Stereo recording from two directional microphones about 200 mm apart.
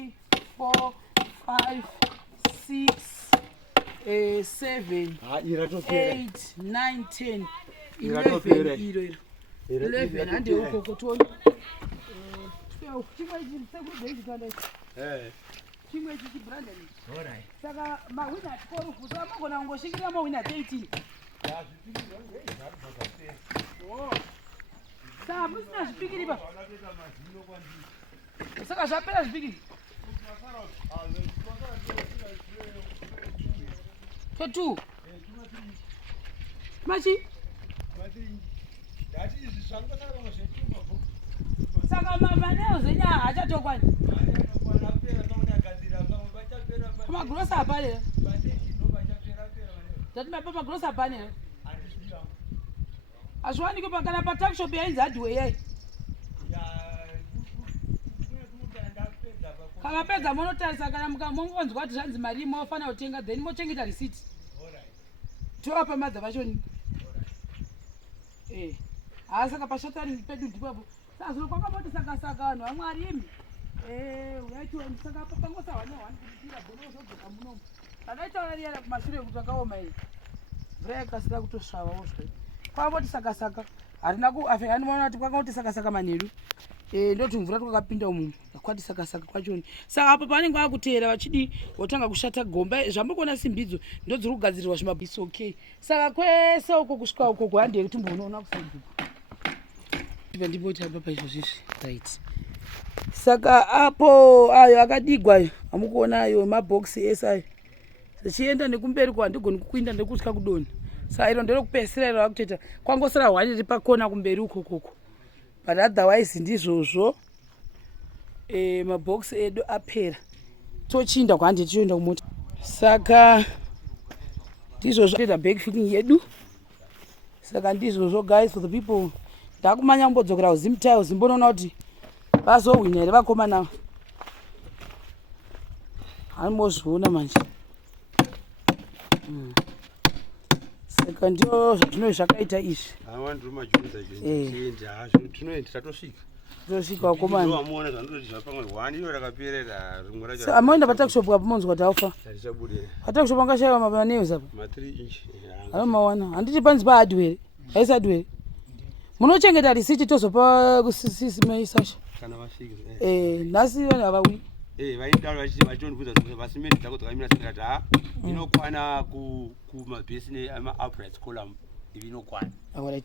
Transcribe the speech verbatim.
four, five, six, uh, seven, eight, nine, ten, eleven, eleven, and the Okotoni. twelve. Chimwe chichi Brandon. All right. Saka mawina score kutoka ngona ngoshikira mawina eighteen. Ya zitini ndio ngati oh. Sasa msina zipikiri ba. Saka zapela zipikiri. Two. Machi? Machi. Dati izishanga saka ngoshetima pho. Saka mama leo zenya achatokwani. Kuma grosa pale. Tati mapapa grosa pale. Ashwani kwa kana pa tax shop ya inza adwe yeye. Kama peza mono tarisa kana muka mongonzi kwati zvanzi mari mofana utenga then mochengeta receipt. Alright. Topa madza vachoni. Eh. Asa kapashotari pedu ndipapo. Sasa kwa kama saka saka vanhu vamwari imi. Eh, uyaiti saka papangosa vane wani kutira bono zvoga munomu. Akaita variyara kumashure kuti akaoma iyi. Break asida kutosvava woswe. Kwavoti saka saka harina ku afi anoona kuti kwakati saka saka manheru. Eh ndoti mvura twakapinda umu kwati saka saka kwachoni. Saka apo panenge vakutera vachidi wotanga kushata gomba zvambokona simbidzo ndodziri kugadzirirwa zvimabhisi okay. Saka kwese uko kusvika uko kuhandei kuti mbonoona kusenduka. Ndibota papa izvozvi right. Saka apo ayo akadigwa amukuona ayo mabox esi sechienda nekumberi kwa ndigoni kukuinda ndekutya kudoni. Saka iro ndero kupesera kuteta kwangosara hwani ri pakona kumberi uko koko. But otherwise ndizvozvo eh mabox edu apera. Tochinda kwandi tichoenda kumota. Saka ndizvozvo teta bag fitting yedu. Saka ndizvozvo guys for the people ndakumanya mbodzokera uzimtayo zimbonoona kuti vazowina here vakomana haimozviona manje. Mm. Saka ndio zvatinoi zvakaita izvi. Hawandu majunza izvi tinoenda tatosvika. Tosvika vakomana. Ndio vamuona zvandoti zvapamwe one iyo rakaperera rimwe racho. Saka amoenda patakshop apo monzwa taufa. Tachibudira. Patakshop angashaiwa mabaneuza apo. Ma three inch. Hayo mawana. Handiti panzi pa hardware. Haisa hardware. Munochengeta receipt tozopa kusisi meisasha. Kana vasvika. Eh, nasi vanhu avawi. Eh, vaidaro vachiti vachonibvunza kuti vasimeni dzako dzakamira saka ta inokwana ku kumabhesi ne ama upright column inokwana. Alright.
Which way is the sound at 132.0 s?
15° left (ahead or behind).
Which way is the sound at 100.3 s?
65° left (ahead or behind).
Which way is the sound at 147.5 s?
30° left (ahead or behind).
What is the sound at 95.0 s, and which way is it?
Speech, 20° right (ahead or behind).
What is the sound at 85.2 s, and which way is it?
Speech, 50° left (ahead or behind).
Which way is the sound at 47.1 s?
Centre (ahead or behind).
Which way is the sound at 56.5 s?
35° left (ahead or behind).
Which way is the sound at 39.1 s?
50° left (ahead or behind).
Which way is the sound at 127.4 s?
10° left (ahead or behind).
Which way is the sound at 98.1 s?
20° right (ahead or behind).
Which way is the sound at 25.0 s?
10° left (ahead or behind).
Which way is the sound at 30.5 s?
30° left (ahead or behind).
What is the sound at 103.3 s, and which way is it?
Speech, 5° left (ahead or behind).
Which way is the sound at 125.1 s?
10° left (ahead or behind).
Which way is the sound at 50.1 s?
Centre (ahead or behind).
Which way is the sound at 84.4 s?
60° left (ahead or behind).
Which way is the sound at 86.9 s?
45° left (ahead or behind).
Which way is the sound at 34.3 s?
5° left (ahead or behind).